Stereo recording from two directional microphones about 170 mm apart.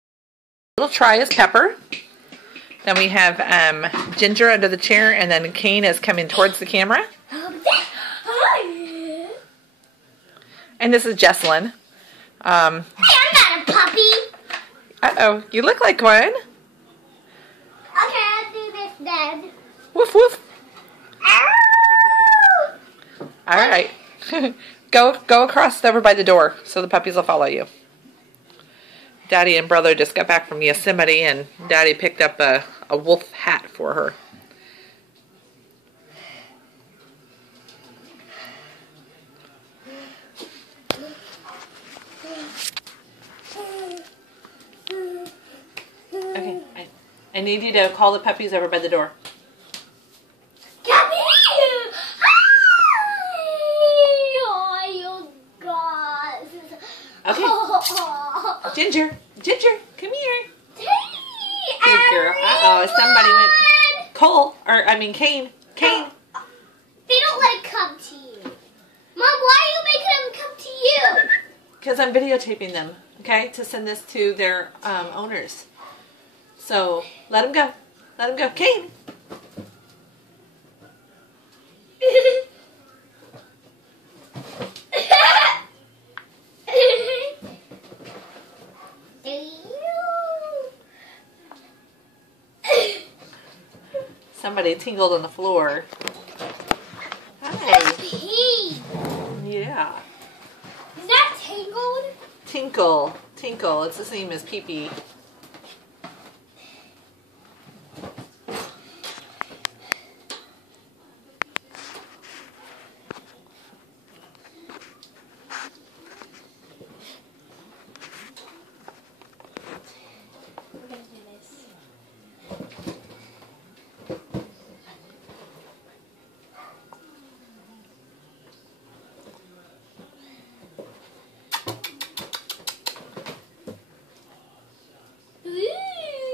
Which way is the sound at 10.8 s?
5° left (ahead or behind).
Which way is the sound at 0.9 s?
5° left (ahead or behind).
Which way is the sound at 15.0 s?
5° left (ahead or behind).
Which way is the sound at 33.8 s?
15° right (ahead or behind).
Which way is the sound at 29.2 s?
Centre (ahead or behind).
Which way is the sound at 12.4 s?
Centre (ahead or behind).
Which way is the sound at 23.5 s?
5° left (ahead or behind).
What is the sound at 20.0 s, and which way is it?
Speech, 10° left (ahead or behind).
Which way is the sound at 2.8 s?
Centre (ahead or behind).